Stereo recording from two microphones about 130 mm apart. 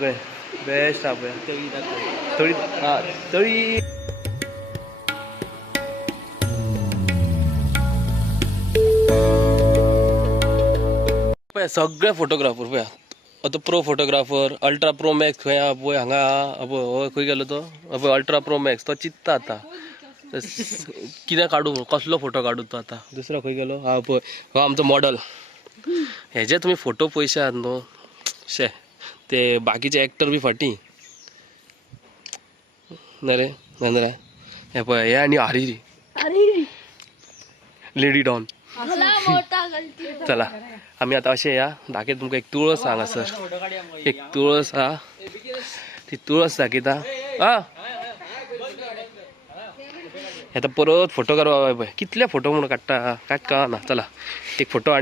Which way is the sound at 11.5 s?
20° right (ahead or behind).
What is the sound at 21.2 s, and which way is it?
Speech, 40° right (ahead or behind).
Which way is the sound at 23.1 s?
70° right (ahead or behind).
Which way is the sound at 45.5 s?
25° right (ahead or behind).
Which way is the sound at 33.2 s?
70° right (ahead or behind).